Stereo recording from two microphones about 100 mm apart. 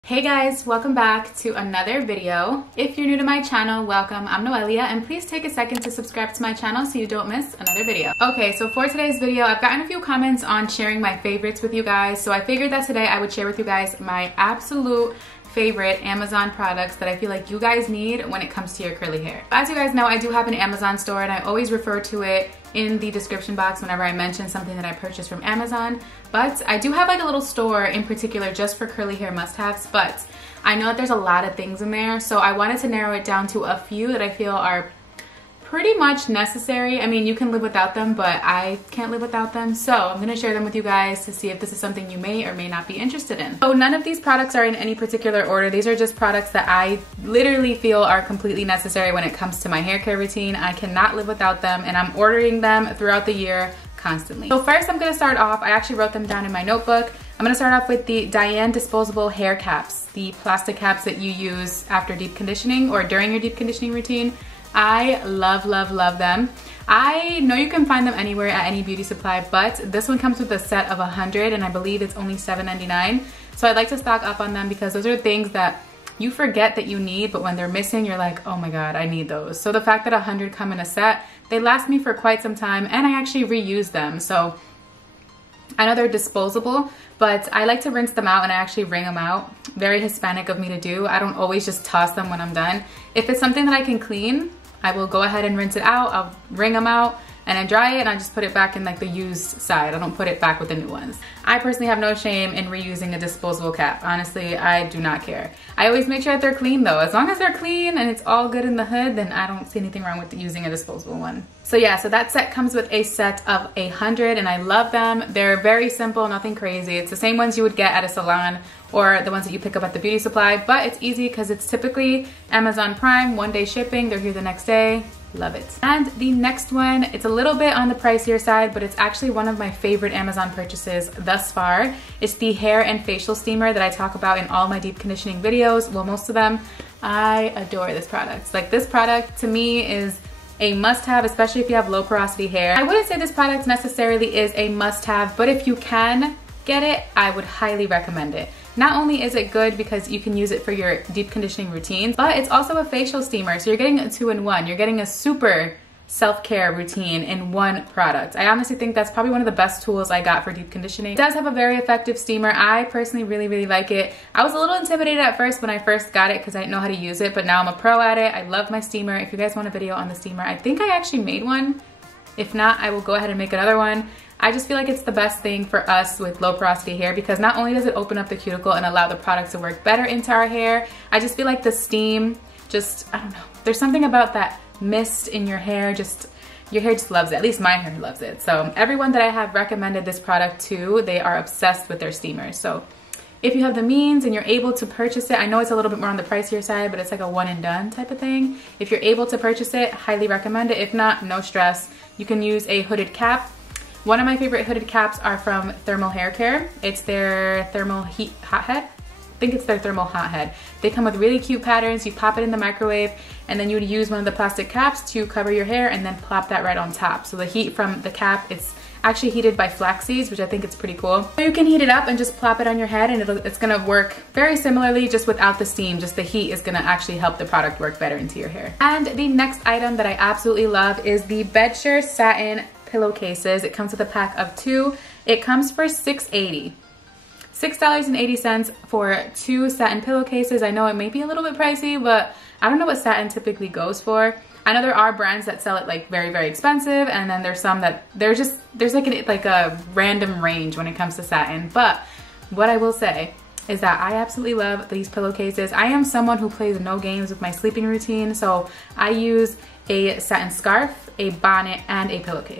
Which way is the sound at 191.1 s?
5° right (ahead or behind).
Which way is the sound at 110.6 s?
5° right (ahead or behind).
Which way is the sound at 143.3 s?
5° right (ahead or behind).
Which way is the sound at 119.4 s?
Centre (ahead or behind).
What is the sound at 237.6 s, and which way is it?
A woman's voice, 5° right (ahead or behind).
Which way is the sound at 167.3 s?
5° right (ahead or behind).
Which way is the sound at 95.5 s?
5° right (ahead or behind).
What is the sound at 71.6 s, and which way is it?
Speech, 5° right (ahead or behind).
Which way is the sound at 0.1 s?
5° right (ahead or behind).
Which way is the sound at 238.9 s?
Centre (ahead or behind).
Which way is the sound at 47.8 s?
5° right (ahead or behind).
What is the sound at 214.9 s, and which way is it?
A woman's voice, 5° right (ahead or behind).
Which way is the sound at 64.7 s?
5° right (ahead or behind).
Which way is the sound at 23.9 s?
Centre (ahead or behind).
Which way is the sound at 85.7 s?
Centre (ahead or behind).